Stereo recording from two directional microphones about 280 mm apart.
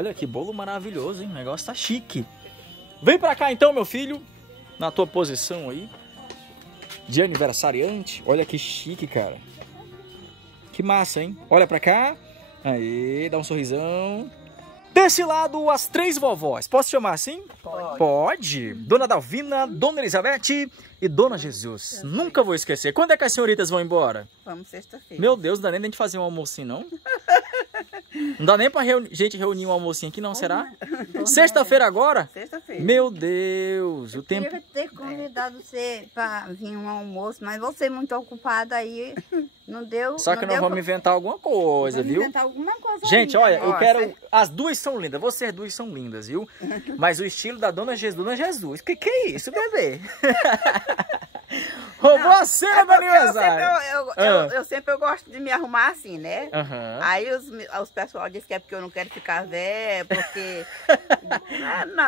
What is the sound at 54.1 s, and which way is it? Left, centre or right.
Speech, centre.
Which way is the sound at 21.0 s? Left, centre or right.
Centre.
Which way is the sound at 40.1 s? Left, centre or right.
Centre.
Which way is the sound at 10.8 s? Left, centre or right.
Right.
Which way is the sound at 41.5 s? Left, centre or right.
Centre.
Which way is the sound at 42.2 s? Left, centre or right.
Right.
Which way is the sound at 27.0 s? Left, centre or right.
Centre.